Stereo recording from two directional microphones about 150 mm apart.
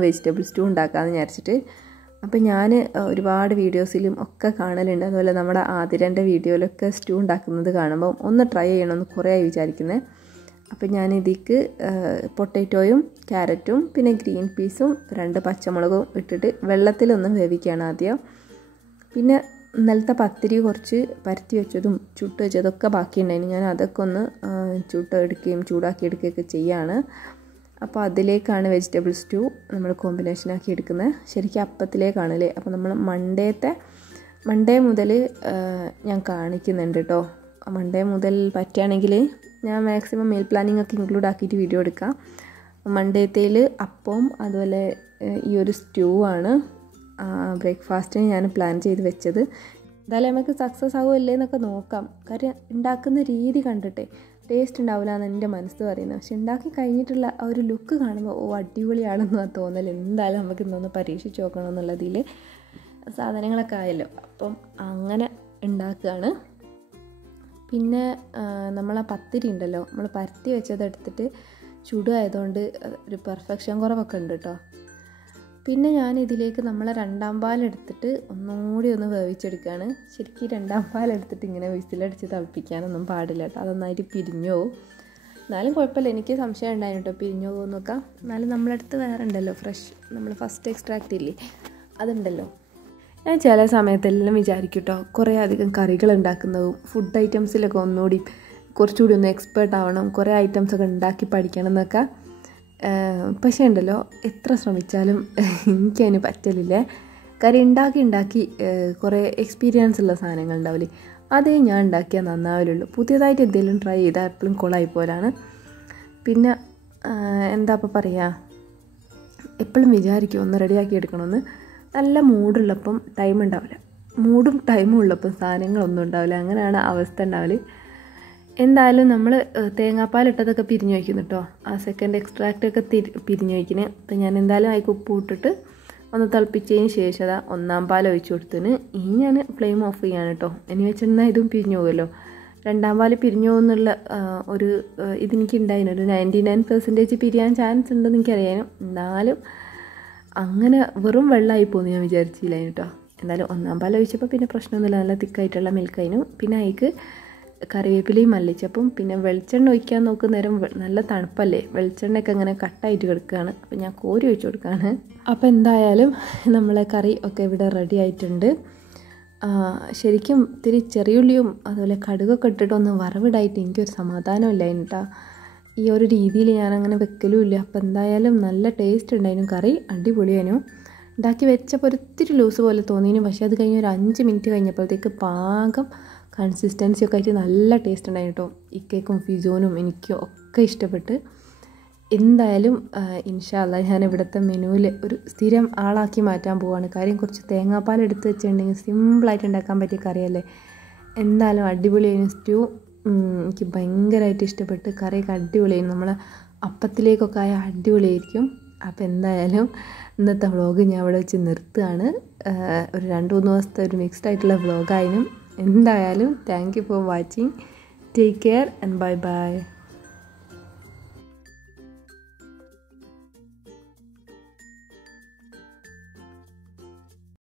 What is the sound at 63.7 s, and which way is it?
Speech, 70° right (ahead or behind).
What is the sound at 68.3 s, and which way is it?
A woman's voice, 30° right (ahead or behind).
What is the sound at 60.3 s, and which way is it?
A woman's voice, 50° right (ahead or behind).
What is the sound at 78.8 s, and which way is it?
A woman's voice, 25° right (ahead or behind).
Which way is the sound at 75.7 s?
30° right (ahead or behind).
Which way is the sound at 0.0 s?
15° right (ahead or behind).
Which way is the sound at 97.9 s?
30° right (ahead or behind).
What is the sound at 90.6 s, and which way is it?
Speech, 15° right (ahead or behind).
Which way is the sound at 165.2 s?
45° right (ahead or behind).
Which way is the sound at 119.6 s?
45° right (ahead or behind).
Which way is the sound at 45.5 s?
20° right (ahead or behind).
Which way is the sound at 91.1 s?
35° right (ahead or behind).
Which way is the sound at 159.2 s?
25° right (ahead or behind).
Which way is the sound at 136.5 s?
20° right (ahead or behind).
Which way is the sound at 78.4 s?
15° right (ahead or behind).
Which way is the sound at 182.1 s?
25° right (ahead or behind).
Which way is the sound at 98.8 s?
45° right (ahead or behind).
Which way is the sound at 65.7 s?
35° right (ahead or behind).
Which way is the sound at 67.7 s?
30° right (ahead or behind).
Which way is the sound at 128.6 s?
20° right (ahead or behind).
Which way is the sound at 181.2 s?
30° right (ahead or behind).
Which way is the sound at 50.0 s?
40° right (ahead or behind).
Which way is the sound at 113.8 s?
30° right (ahead or behind).